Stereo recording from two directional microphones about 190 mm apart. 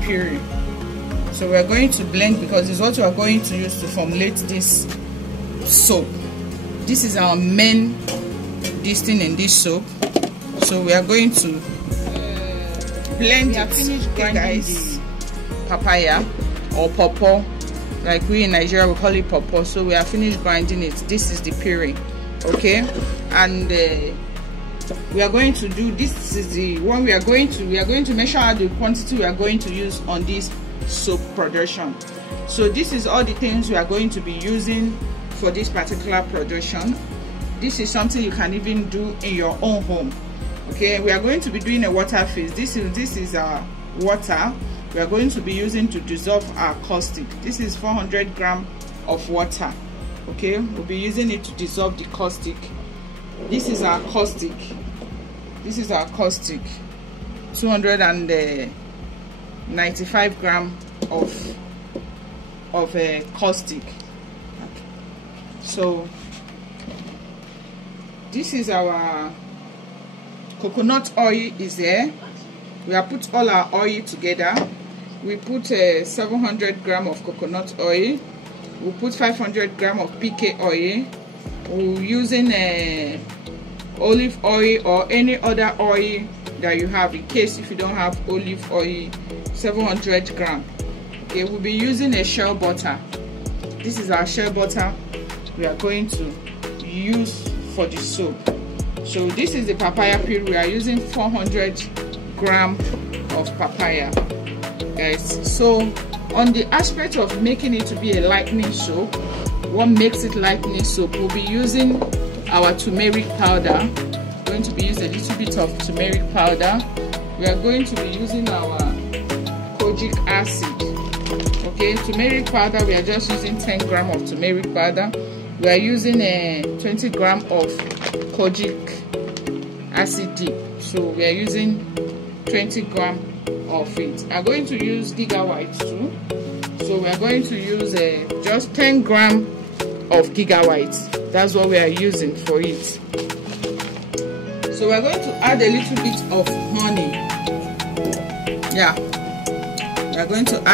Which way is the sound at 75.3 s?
55° right (ahead or behind).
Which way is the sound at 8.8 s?
55° right (ahead or behind).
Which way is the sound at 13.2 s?
50° right (ahead or behind).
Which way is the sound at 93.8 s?
55° right (ahead or behind).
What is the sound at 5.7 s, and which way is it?
Speech, 50° right (ahead or behind).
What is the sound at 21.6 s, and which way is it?
Speech, 55° right (ahead or behind).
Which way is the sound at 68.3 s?
50° right (ahead or behind).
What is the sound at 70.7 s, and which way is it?
A woman's voice, 50° right (ahead or behind).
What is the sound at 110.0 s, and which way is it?
Speech, 55° right (ahead or behind).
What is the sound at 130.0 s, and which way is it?
Speech, 55° right (ahead or behind).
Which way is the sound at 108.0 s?
55° right (ahead or behind).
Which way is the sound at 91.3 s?
55° right (ahead or behind).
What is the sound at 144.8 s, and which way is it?
Speech, 60° right (ahead or behind).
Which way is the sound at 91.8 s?
55° right (ahead or behind).